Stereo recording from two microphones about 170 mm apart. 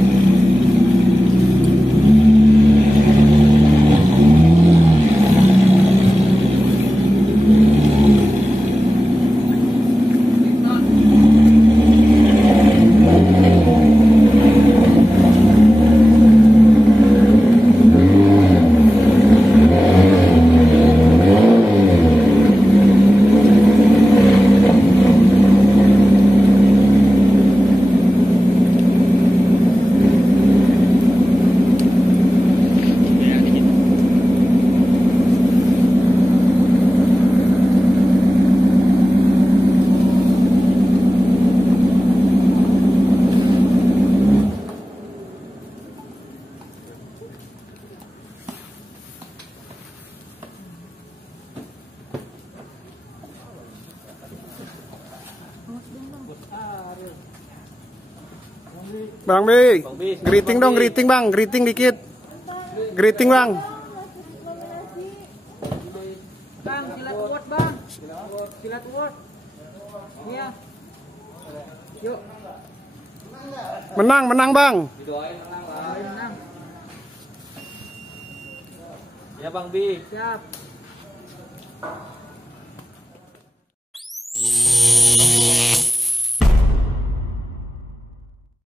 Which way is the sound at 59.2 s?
5° left (ahead or behind).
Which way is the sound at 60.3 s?
5° left (ahead or behind).